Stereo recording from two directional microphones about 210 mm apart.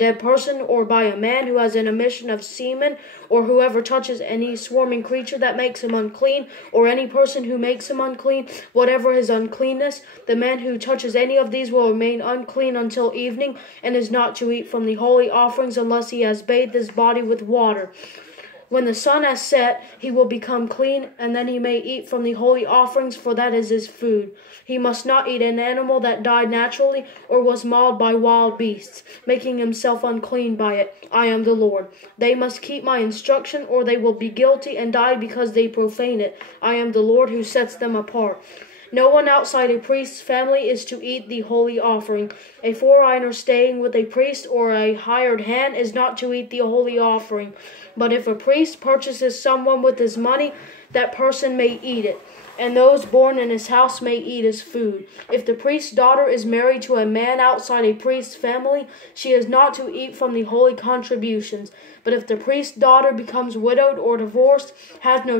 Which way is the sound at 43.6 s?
45° left (ahead or behind).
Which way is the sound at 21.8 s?
45° left (ahead or behind).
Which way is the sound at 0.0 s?
40° left (ahead or behind).